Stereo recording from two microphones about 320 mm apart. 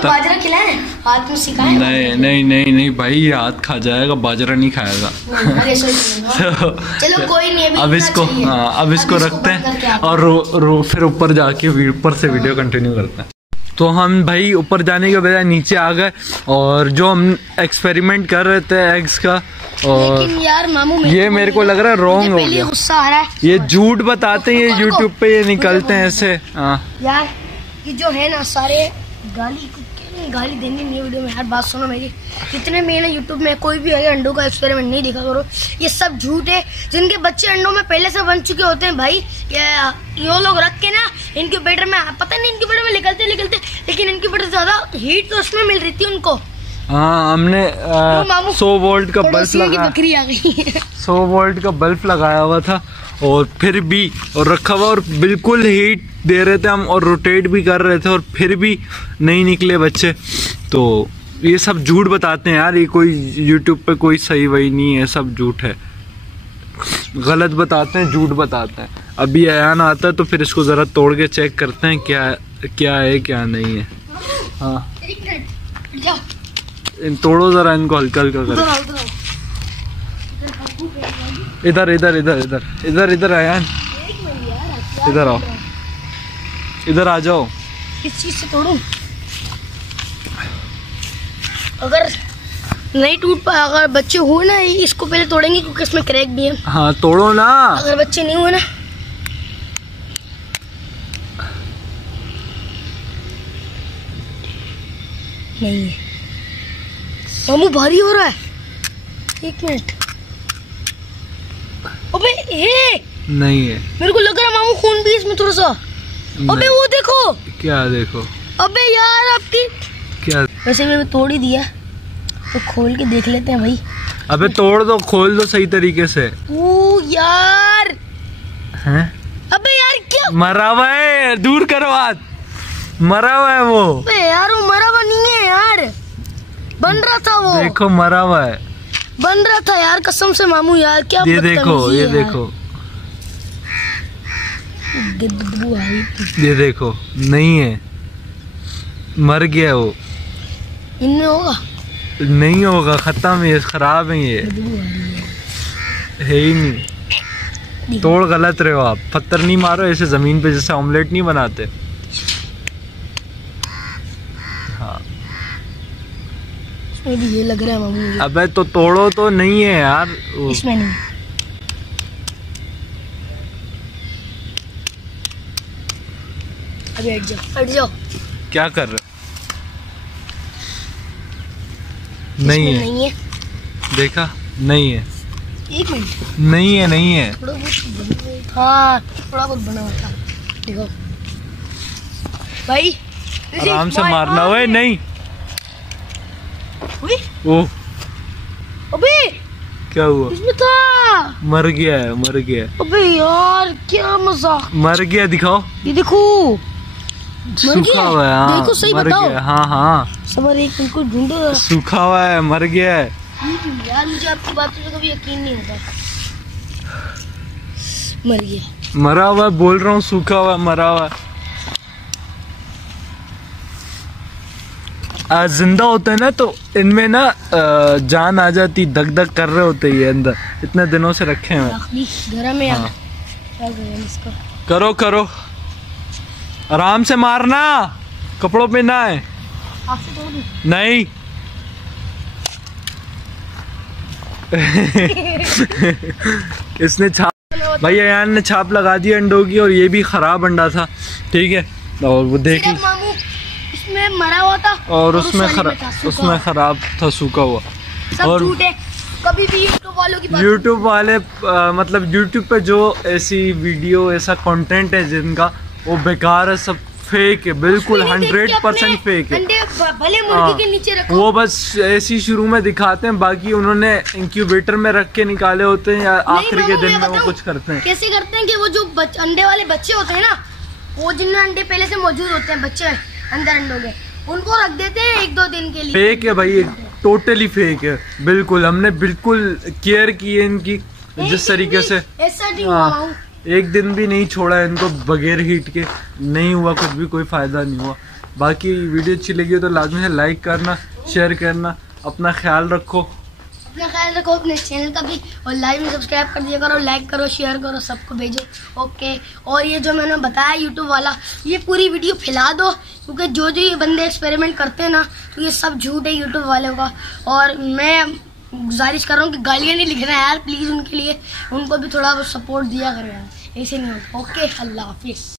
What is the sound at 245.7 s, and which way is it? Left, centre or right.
Speech, centre.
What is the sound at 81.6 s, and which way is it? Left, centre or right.
Speech, centre.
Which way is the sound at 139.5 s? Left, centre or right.
Centre.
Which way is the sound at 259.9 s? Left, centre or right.
Right.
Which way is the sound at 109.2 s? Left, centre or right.
Centre.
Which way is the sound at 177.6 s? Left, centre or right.
Centre.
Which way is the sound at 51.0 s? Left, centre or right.
Centre.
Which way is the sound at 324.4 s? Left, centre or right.
Centre.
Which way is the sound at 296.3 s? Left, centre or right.
Centre.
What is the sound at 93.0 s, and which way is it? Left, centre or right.
A woman's voice, centre.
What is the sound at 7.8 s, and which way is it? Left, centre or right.
A man's voice, centre.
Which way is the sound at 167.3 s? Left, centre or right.
Centre.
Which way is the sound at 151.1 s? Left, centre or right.
Centre.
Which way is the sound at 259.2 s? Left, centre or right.
Centre.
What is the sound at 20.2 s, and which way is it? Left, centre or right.
A man's voice, centre.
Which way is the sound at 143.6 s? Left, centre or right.
Centre.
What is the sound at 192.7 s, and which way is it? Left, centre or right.
Speech, centre.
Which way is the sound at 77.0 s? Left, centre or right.
Centre.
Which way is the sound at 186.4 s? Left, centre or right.
Centre.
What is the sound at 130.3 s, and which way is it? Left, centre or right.
Speech, centre.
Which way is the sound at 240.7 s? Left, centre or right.
Centre.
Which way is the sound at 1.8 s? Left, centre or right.
Centre.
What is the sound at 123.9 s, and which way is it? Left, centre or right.
Speech, centre.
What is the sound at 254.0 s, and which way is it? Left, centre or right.
A woman's voice, centre.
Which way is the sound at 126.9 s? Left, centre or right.
Centre.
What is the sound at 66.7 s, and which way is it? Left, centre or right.
Speech, centre.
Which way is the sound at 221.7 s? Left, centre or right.
Centre.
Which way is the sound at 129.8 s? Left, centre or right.
Left.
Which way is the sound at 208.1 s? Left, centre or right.
Centre.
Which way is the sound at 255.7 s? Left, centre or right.
Centre.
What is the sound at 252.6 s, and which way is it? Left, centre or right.
Speech, right.